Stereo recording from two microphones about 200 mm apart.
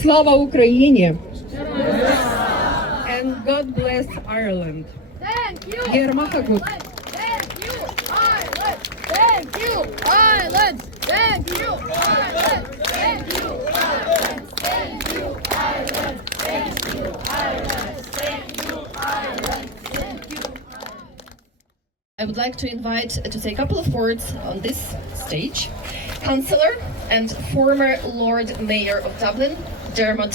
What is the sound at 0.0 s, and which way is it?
A woman's voice, 25° left (ahead or behind).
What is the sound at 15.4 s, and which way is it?
Battle cry, 55° right (ahead or behind).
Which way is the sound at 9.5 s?
45° right (ahead or behind).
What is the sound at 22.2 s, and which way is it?
Speech, 30° right (ahead or behind).